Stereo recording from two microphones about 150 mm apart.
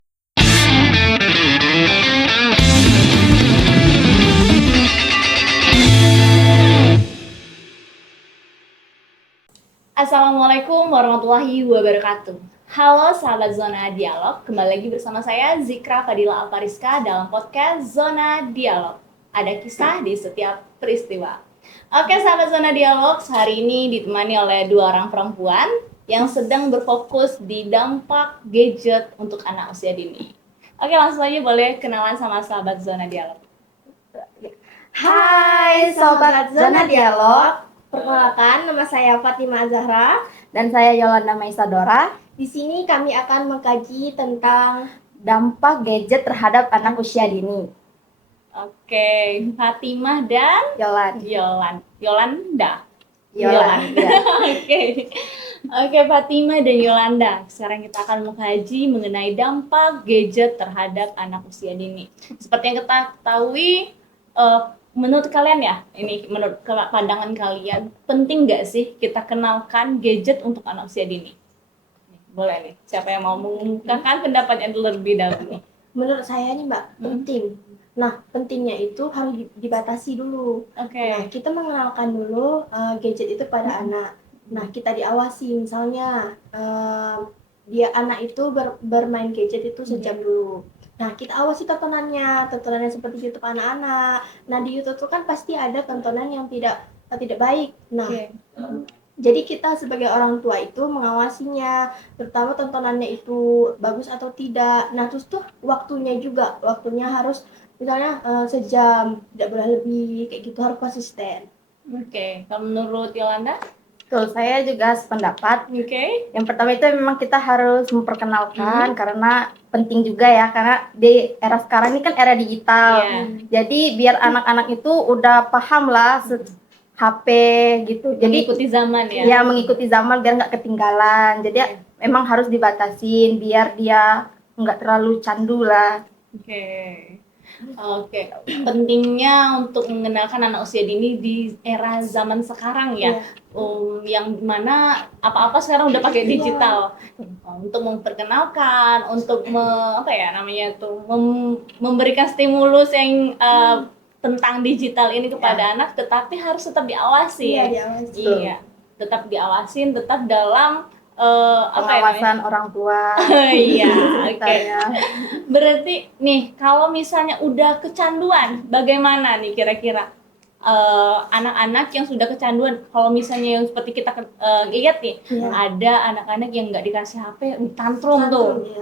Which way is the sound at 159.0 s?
50° right (ahead or behind).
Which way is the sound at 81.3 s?
50° left (ahead or behind).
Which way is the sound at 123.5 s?
15° left (ahead or behind).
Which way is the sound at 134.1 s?
10° left (ahead or behind).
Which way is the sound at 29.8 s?
45° right (ahead or behind).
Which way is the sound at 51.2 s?
50° right (ahead or behind).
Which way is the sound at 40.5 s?
15° left (ahead or behind).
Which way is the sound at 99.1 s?
50° left (ahead or behind).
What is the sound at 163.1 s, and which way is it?
A woman's voice, 55° right (ahead or behind).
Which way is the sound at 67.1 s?
55° right (ahead or behind).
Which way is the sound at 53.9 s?
50° right (ahead or behind).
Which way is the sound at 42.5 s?
50° left (ahead or behind).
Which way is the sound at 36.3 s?
50° left (ahead or behind).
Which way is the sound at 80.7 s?
50° right (ahead or behind).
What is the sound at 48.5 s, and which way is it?
A woman's voice, 45° right (ahead or behind).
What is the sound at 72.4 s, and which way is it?
A woman's voice, 50° right (ahead or behind).